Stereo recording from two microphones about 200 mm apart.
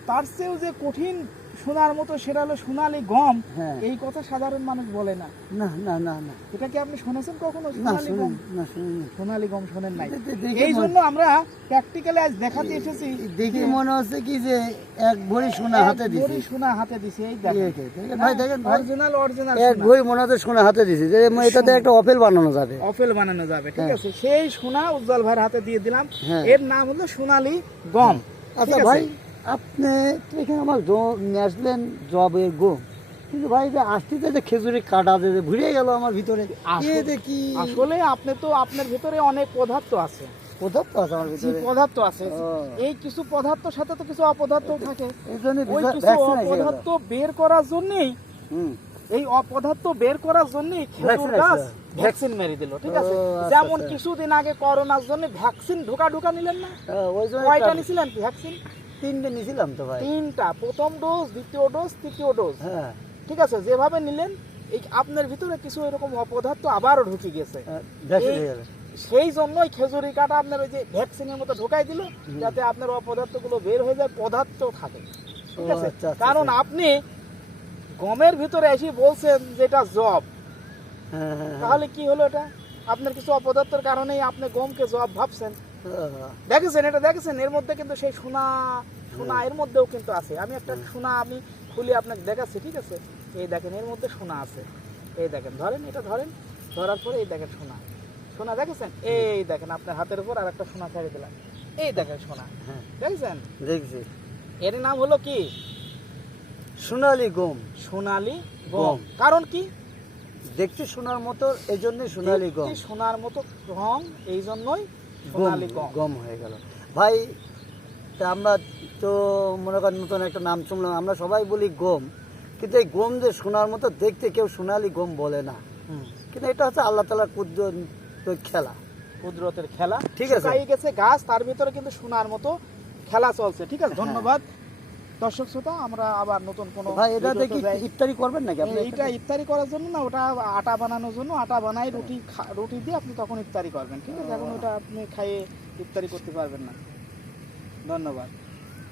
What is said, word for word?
তার চেয়েও যে কঠিন সোনার মতো সেটা হলো সোনালী গম, এই কথা সাধারণ মানুষ বলে না। না না না না, এটা কি আপনি শুনেছেন কখনো? সোনালী গম, না শুনিনি। সোনালী গম শোনেন নাই, এই জন্য আমরা প্র্যাকটিক্যালি আজ দেখাতে এসেছি। দেখে মনে হচ্ছে কি যে এক ভরি সোনা হাতে দিছি, ভরি সোনা হাতে দিছি। এই দেখেন ভাই, দেখেন অরিজিনাল অরিজিনাল এক ভরি মনে হচ্ছে সোনা হাতে দিছি, যে এটাতে একটা অফেল বানানো যাবে, অফেল বানানো যাবে। ঠিক আছে, সেই সোনা উজ্জ্বল ভাইয়ের হাতে দিয়ে দিলাম। এর নাম হলো সোনালী গম। আচ্ছা ভাই, আপনি এখানে আমার আসলেন জবের গো, কিন্তু ভাই যে আসতে যে খেজুরের কাটা যে ভুলে গেল আমার ভিতরে, কি আসলে আপনি তো আপনার ভিতরে অনেক পদার্থ আছে, পদার্থ আছে আমার ভিতরে, পদার্থ আছে। এই কিছু পদার্থের সাথে তো কিছু অপদার্থ থাকে, এই জন্য ওই কিছু অপদার্থ বের করার জন্যই এই অপদার্থ বের করার জন্যই খেজুর গাছ ভ্যাকসিন মেরে দিল। ঠিক আছে, যেমন কিছুদিন আগে করোনার জন্য ভ্যাকসিন ঢোকা ঢোকা নিলেন না? কয়টা নিছিলেন ভ্যাকসিন? তিনটে নিয়েছিলাম তো ভাই। তিনটা, প্রথম ডোজ, দ্বিতীয় ডোজ, তৃতীয় ডোজ। হ্যাঁ ঠিক আছে, যেভাবে নিলেন এই আপনার ভিতরে কিছু এরকম অপদার্থ আবারও ঢুকে গেছে, সেই জন্যই খেজুরি কাটা আপনার ওই যে ভ্যাকসিনের মতো ঢোকাই দিল, যাতে আপনার অপদার্থ গুলো বের হয়ে যায়, পদার্থ থাকে। ঠিক আছে, কারণ আপনি গমের ভিতরে এসে বলছেন যেটা জব, তাহলে কি হলো? এটা আপনার কিছু অপদার্থের কারণেই আপনি গমকে জব ভাবছেন। দেখেছেন এটা, দেখেছেন এর মধ্যে কিন্তু সেই সোনা, সোনা এর মধ্যেও কিন্তু আছে। আমি একটা সোনা আমি খুলে আপনাকে দেখাচ্ছি। ঠিক আছে, এই দেখেন এর মধ্যে সোনা আছে, এই দেখেন, ধরেন এটা, ধরেন, ধরার পরে এই দেখেন সোনা, সোনা দেখেছেন? এই দেখেন আপনার হাতের উপর আর একটা সোনা ছেড়ে দিলাম, এই দেখেন সোনা, দেখেছেন? দেখছি। এর নাম হলো কি? সোনালী গম। সোনালী গম কারণ কি? দেখছি সোনার মতো, এই জন্যই সোনালী গম, সোনার মতো রং, এই জন্যই সোনালী গম হয়ে গেল। ভাই আমরা তো মনে করেন নতুন একটা নাম শুনলাম, আমরা সবাই বলি গম, কিন্তু এই গম যে সোনার মতো দেখতে কেউ সোনালী গম বলে না, কিন্তু এটা হচ্ছে আল্লাহ তাআলার কুদরতের খেলা, কুদরতের খেলা। ঠিক আছে, শুকিয়ে গেছে গাছ, তার ভিতরে কিন্তু সোনার মতো খেলা চলছে। ঠিক আছে, ধন্যবাদ দর্শক শ্রোতা। আমরা আবার নতুন কোনো ভাই এটা দেখি ইফতারি করবেন নাকি আপনি? এটা ইফতারি করার জন্য না, ওটা আটা বানানোর জন্য, আটা বানাই রুটি, রুটি দিয়ে আপনি তখন ইফতারি করবেন। ঠিক আছে, এখন ওটা আপনি খাইয়ে ইফতারি করতে পারবেন না। ধন্যবাদ।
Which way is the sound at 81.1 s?
10° left (ahead or behind).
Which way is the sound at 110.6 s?
10° left (ahead or behind).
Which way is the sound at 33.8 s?
10° right (ahead or behind).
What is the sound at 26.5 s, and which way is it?
A man's voice, 50° right (ahead or behind).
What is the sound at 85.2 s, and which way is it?
Speech, 15° right (ahead or behind).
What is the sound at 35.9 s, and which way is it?
Speech, 20° left (ahead or behind).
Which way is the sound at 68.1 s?
10° left (ahead or behind).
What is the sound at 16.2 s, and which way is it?
Speech, 20° right (ahead or behind).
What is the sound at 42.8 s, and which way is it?
Speech, 25° right (ahead or behind).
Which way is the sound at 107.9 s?
20° right (ahead or behind).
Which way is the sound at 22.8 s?
55° right (ahead or behind).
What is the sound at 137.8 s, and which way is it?
Speech, 10° left (ahead or behind).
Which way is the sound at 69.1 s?
15° right (ahead or behind).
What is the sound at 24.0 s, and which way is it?
Speech, 15° right (ahead or behind).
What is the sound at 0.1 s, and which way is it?
Speech, 15° right (ahead or behind).